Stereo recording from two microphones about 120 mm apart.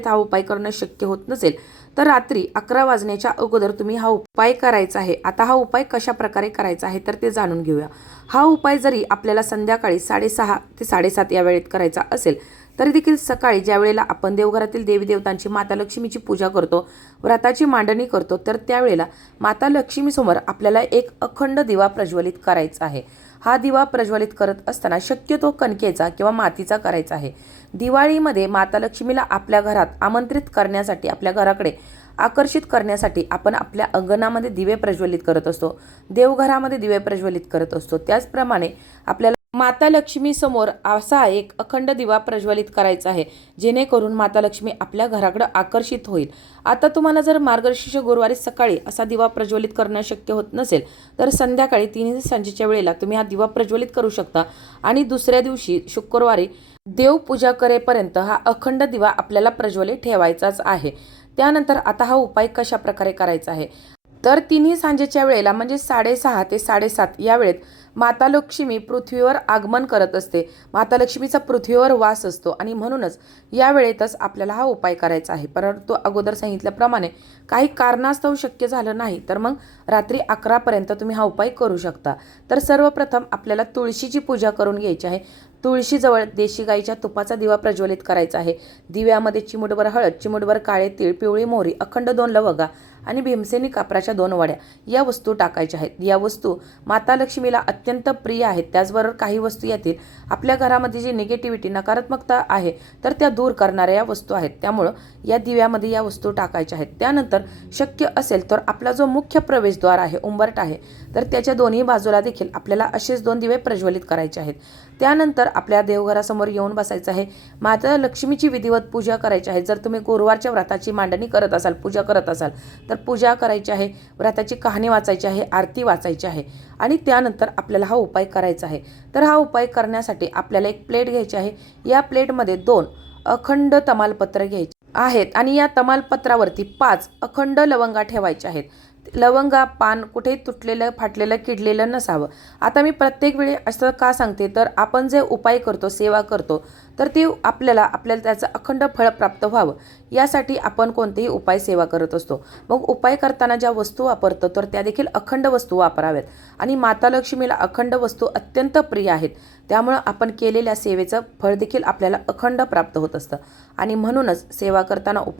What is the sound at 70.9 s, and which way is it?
A woman's voice, 30° right (ahead or behind).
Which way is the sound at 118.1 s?
25° right (ahead or behind).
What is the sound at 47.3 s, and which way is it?
A woman's voice, 50° right (ahead or behind).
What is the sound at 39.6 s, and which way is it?
Speech, 55° right (ahead or behind).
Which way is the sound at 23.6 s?
20° right (ahead or behind).